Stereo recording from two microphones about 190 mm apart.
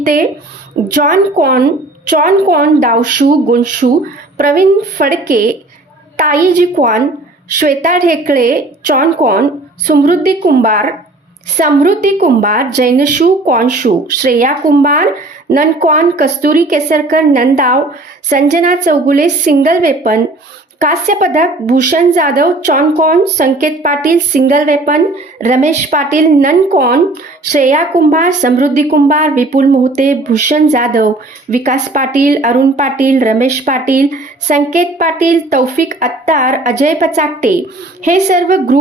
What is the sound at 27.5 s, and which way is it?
Speech, 40° right (ahead or behind).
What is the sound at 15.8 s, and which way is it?
A woman's voice, 40° right (ahead or behind).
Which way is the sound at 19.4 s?
45° right (ahead or behind).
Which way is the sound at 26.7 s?
55° right (ahead or behind).